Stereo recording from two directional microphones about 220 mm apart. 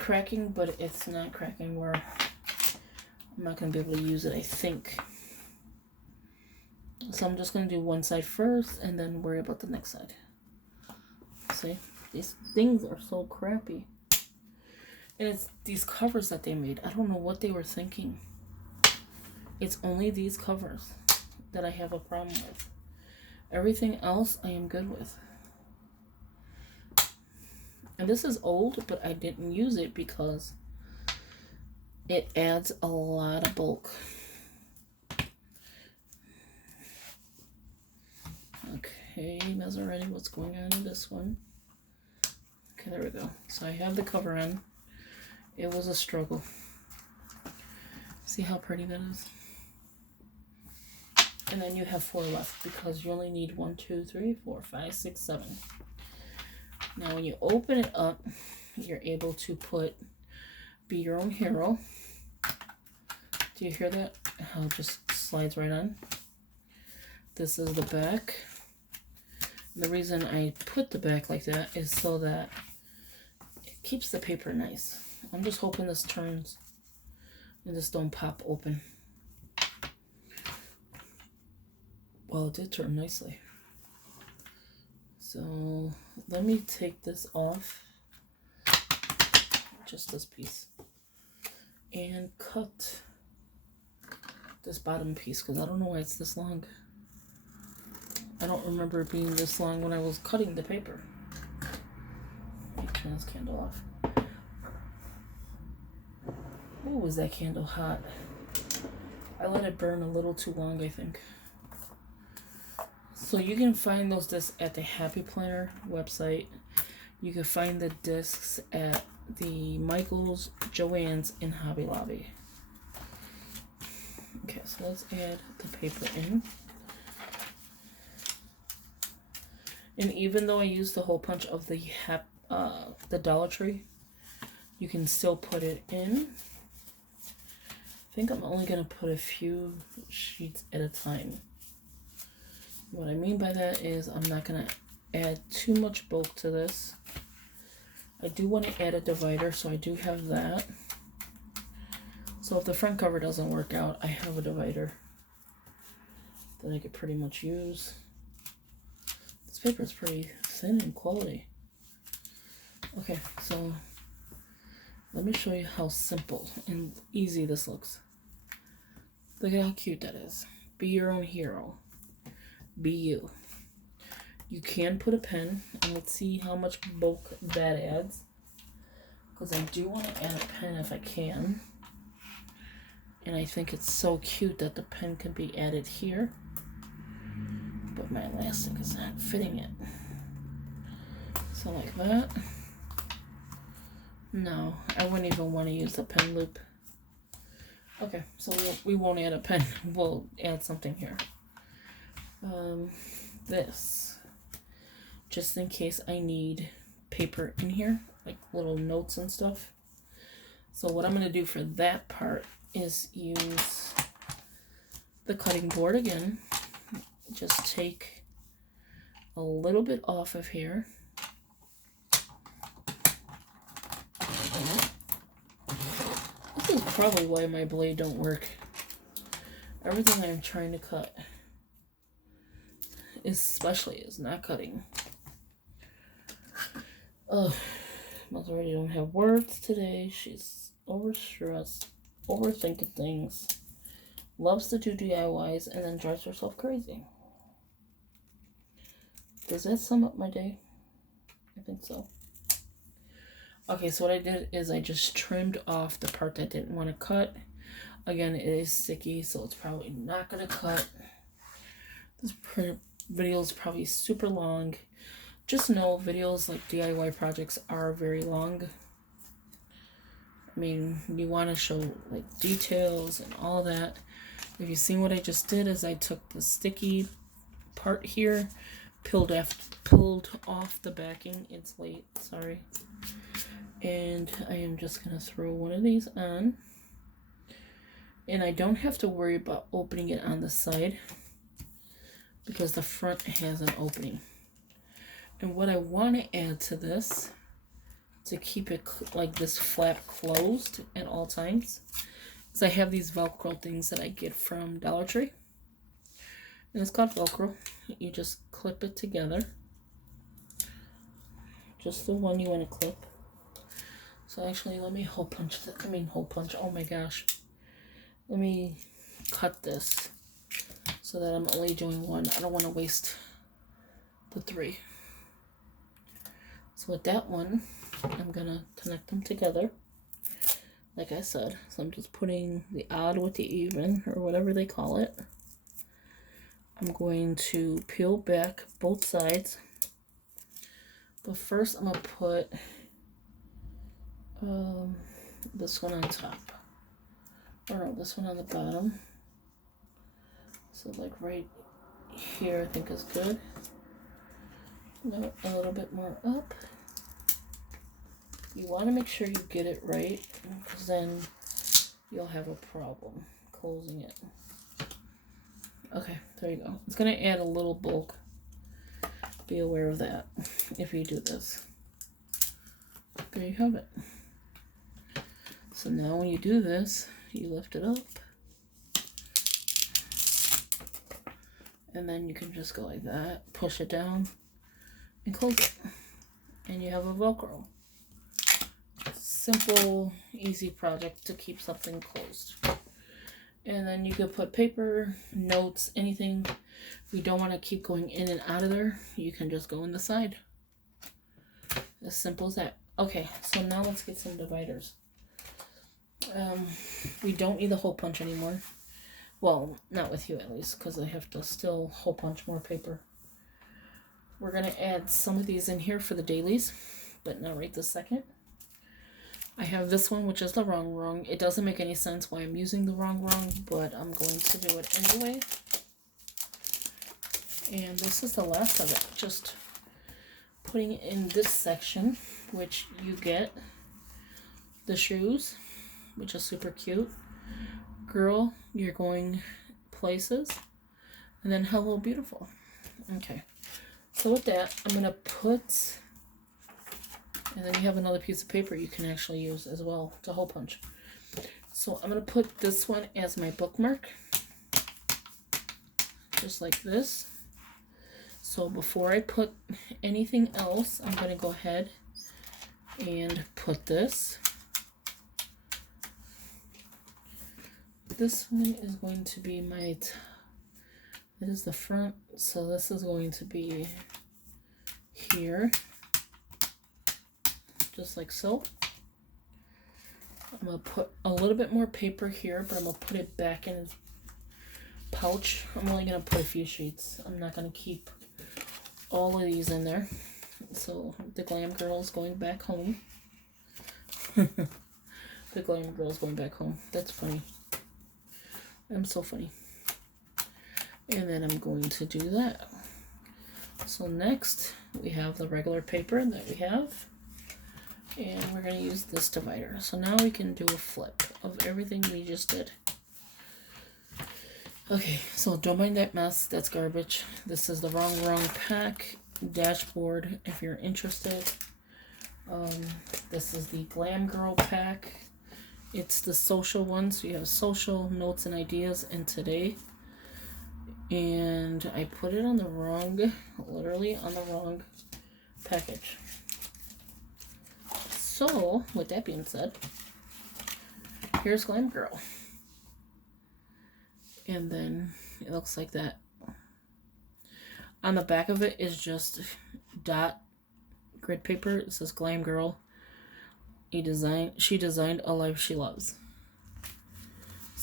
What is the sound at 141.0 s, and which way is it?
Speech, 50° right (ahead or behind).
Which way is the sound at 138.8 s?
50° right (ahead or behind).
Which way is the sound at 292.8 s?
50° right (ahead or behind).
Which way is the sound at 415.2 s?
50° right (ahead or behind).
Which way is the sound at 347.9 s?
50° right (ahead or behind).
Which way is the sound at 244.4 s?
50° right (ahead or behind).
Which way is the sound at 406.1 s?
50° right (ahead or behind).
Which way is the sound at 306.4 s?
50° right (ahead or behind).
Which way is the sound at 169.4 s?
50° right (ahead or behind).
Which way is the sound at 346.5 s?
50° right (ahead or behind).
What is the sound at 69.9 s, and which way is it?
Speech, 50° right (ahead or behind).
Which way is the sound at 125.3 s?
50° right (ahead or behind).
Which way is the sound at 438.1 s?
45° right (ahead or behind).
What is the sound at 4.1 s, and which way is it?
Speech, 50° right (ahead or behind).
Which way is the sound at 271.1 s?
50° right (ahead or behind).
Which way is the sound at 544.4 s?
45° right (ahead or behind).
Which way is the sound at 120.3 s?
50° right (ahead or behind).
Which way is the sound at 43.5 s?
50° right (ahead or behind).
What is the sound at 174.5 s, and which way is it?
Speech, 50° right (ahead or behind).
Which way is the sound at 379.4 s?
20° right (ahead or behind).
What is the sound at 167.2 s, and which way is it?
Speech, 50° right (ahead or behind).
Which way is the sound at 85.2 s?
50° right (ahead or behind).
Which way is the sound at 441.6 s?
45° right (ahead or behind).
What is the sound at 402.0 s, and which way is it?
Speech, 50° right (ahead or behind).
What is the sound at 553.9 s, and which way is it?
Speech, 40° right (ahead or behind).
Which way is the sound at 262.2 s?
35° right (ahead or behind).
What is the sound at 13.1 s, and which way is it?
Speech, 35° right (ahead or behind).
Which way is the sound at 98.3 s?
50° right (ahead or behind).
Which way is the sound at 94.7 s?
50° right (ahead or behind).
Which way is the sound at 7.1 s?
50° right (ahead or behind).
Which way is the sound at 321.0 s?
50° right (ahead or behind).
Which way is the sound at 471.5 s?
50° right (ahead or behind).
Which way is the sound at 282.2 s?
25° right (ahead or behind).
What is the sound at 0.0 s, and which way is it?
Speech, 50° right (ahead or behind).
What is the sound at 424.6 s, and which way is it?
Speech, 30° right (ahead or behind).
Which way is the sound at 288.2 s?
50° right (ahead or behind).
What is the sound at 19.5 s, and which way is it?
Speech, 50° right (ahead or behind).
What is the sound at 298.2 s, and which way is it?
Speech, 50° right (ahead or behind).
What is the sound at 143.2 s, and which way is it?
Speech, 50° right (ahead or behind).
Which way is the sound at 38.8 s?
50° right (ahead or behind).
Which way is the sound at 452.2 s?
50° right (ahead or behind).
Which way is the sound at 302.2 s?
45° right (ahead or behind).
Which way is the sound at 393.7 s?
50° right (ahead or behind).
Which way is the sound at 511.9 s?
50° right (ahead or behind).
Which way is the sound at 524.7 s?
50° right (ahead or behind).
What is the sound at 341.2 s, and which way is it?
Speech, 50° right (ahead or behind).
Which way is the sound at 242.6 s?
50° right (ahead or behind).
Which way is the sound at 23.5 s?
50° right (ahead or behind).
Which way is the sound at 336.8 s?
45° right (ahead or behind).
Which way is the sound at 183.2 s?
50° right (ahead or behind).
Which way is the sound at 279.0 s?
35° right (ahead or behind).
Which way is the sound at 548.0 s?
40° right (ahead or behind).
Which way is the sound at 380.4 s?
20° right (ahead or behind).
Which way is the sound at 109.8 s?
50° right (ahead or behind).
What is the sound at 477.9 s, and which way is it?
Speech, 50° right (ahead or behind).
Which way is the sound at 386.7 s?
45° right (ahead or behind).